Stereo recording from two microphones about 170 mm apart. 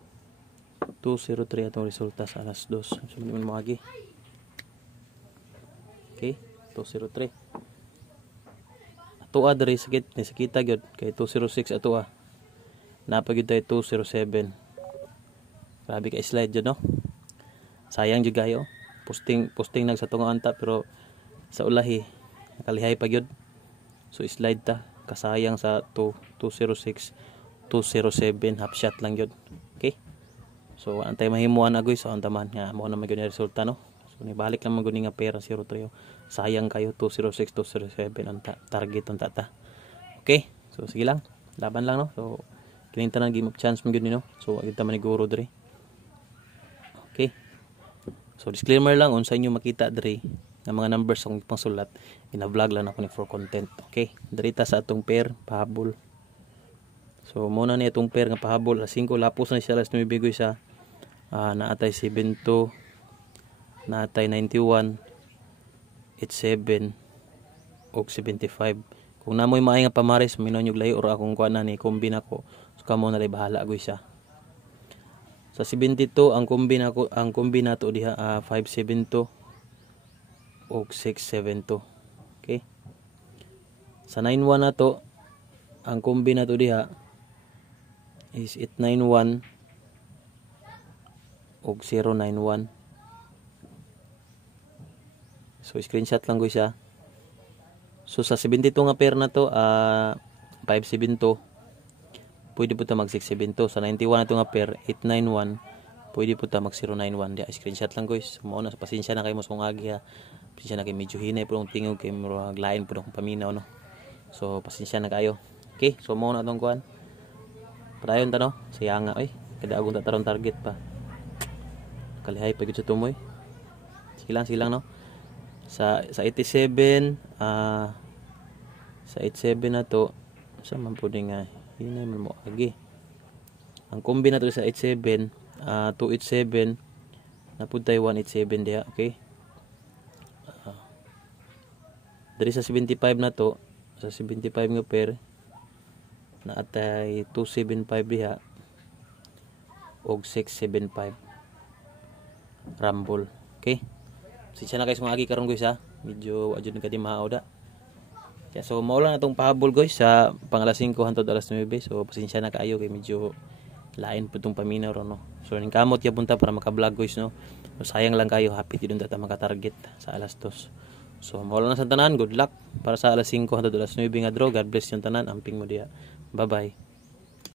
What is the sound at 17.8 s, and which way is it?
Speech, 40° right (ahead or behind).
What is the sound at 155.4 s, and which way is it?
A man's voice, 30° right (ahead or behind).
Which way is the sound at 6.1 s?
30° right (ahead or behind).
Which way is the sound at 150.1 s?
35° right (ahead or behind).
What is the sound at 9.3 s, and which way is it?
Speech, 35° right (ahead or behind).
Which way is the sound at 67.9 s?
50° right (ahead or behind).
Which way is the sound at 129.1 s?
35° right (ahead or behind).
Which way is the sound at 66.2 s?
50° right (ahead or behind).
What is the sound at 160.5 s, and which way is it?
A man's voice, 35° right (ahead or behind).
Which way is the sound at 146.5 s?
45° right (ahead or behind).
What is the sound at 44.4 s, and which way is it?
Speech, 30° right (ahead or behind).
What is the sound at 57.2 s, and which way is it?
Speech, 40° right (ahead or behind).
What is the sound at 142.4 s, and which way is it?
Speech, 40° right (ahead or behind).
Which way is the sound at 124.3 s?
30° right (ahead or behind).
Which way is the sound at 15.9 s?
30° right (ahead or behind).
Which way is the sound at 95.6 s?
40° right (ahead or behind).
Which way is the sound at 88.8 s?
40° right (ahead or behind).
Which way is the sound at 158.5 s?
35° right (ahead or behind).